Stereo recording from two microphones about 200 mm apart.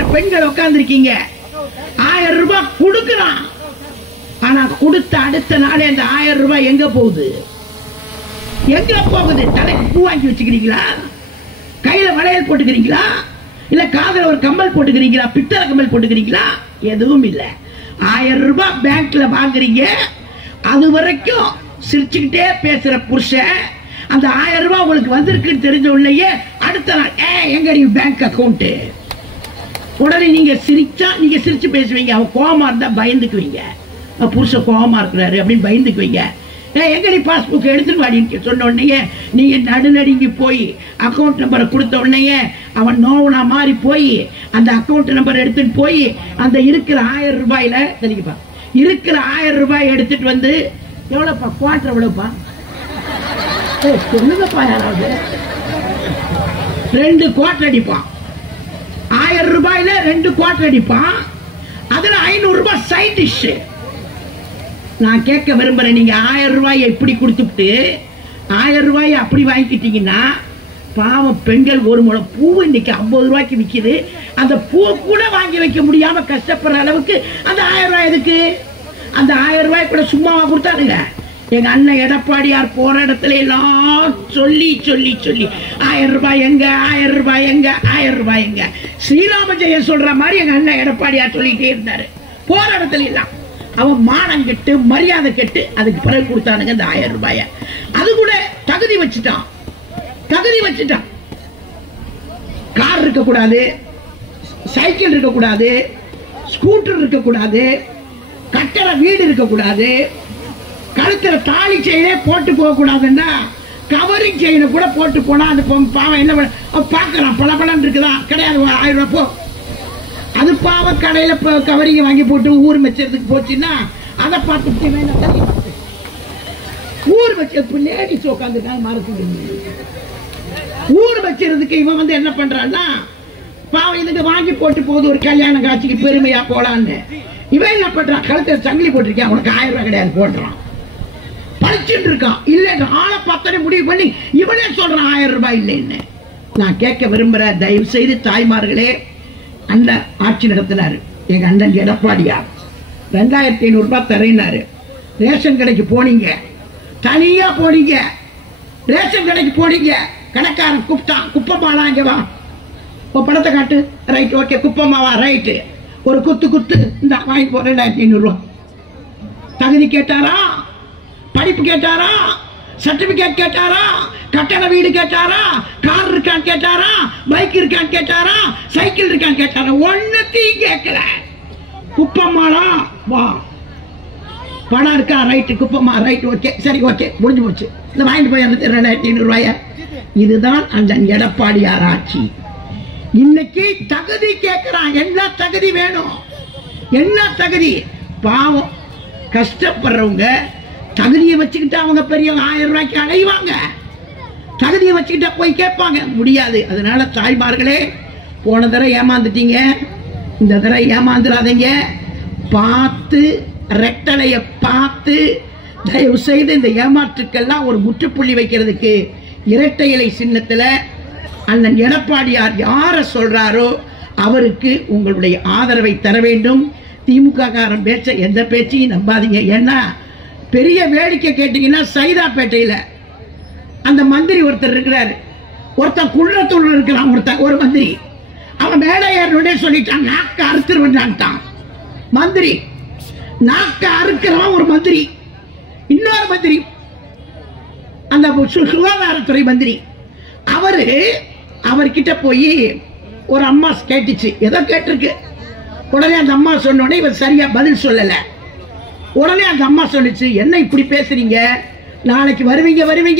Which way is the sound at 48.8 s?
65° right (ahead or behind).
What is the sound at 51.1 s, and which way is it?
Speech, 75° right (ahead or behind).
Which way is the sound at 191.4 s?
65° right (ahead or behind).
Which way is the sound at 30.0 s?
65° right (ahead or behind).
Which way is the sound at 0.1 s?
60° right (ahead or behind).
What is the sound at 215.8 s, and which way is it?
Speech, 65° right (ahead or behind).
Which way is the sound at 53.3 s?
25° left (ahead or behind).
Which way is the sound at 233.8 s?
60° right (ahead or behind).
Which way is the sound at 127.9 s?
55° right (ahead or behind).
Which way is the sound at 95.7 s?
65° right (ahead or behind).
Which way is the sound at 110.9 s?
60° right (ahead or behind).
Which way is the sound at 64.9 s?
60° right (ahead or behind).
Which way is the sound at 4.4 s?
60° right (ahead or behind).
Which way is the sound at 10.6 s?
65° right (ahead or behind).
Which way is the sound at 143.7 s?
60° right (ahead or behind).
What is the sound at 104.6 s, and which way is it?
Speech, 60° right (ahead or behind).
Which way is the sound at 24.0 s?
60° right (ahead or behind).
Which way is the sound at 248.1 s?
65° right (ahead or behind).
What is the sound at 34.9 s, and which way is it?
A man's voice, 65° right (ahead or behind).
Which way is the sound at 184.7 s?
65° right (ahead or behind).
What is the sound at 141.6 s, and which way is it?
A man's voice, 65° right (ahead or behind).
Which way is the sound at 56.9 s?
65° right (ahead or behind).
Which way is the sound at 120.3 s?
60° right (ahead or behind).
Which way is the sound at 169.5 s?
60° right (ahead or behind).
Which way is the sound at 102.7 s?
60° right (ahead or behind).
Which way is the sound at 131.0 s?
55° right (ahead or behind).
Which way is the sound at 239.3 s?
65° right (ahead or behind).